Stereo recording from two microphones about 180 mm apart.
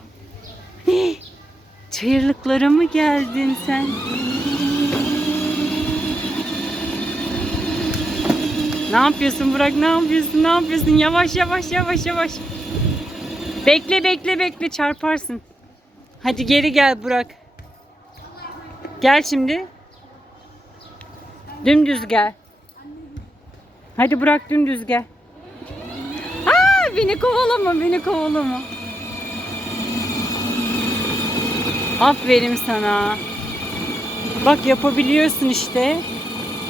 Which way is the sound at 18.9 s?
Centre (ahead or behind).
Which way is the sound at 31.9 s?
5° left (ahead or behind).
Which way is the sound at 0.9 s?
Centre (ahead or behind).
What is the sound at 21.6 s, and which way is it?
Speech, 5° left (ahead or behind).